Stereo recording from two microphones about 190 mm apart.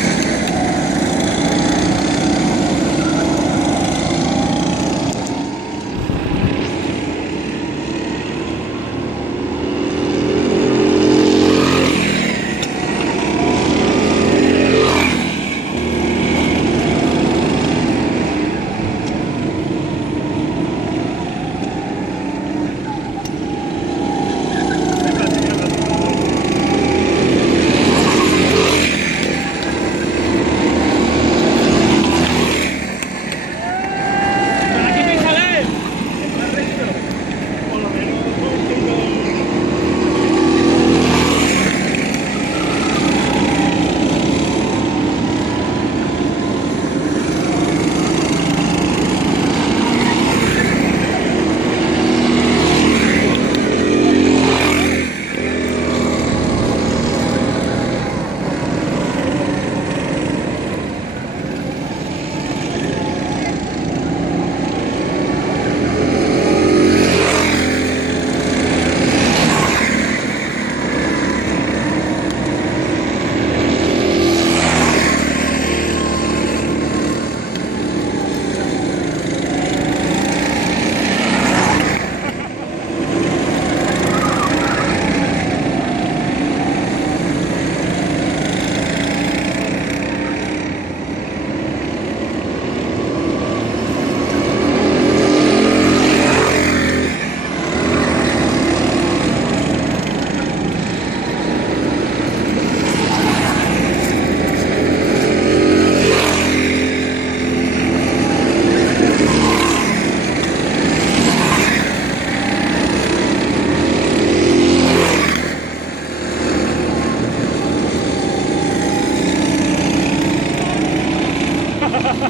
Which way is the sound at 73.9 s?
30° right (ahead or behind).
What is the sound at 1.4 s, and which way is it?
Vehicle, 5° left (ahead or behind).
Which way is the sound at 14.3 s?
45° right (ahead or behind).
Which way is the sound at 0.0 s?
60° left (ahead or behind).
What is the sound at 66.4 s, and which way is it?
Vehicle, 60° right (ahead or behind).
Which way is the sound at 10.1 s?
10° right (ahead or behind).